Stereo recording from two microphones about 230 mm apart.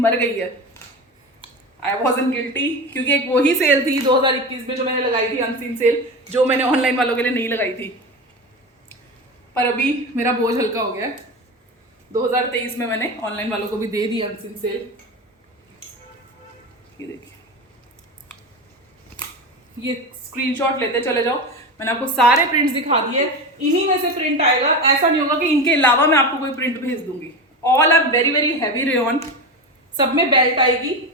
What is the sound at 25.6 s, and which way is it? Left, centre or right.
A woman's voice, centre.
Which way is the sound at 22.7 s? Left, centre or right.
Right.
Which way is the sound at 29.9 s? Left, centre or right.
Right.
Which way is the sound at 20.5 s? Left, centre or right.
Centre.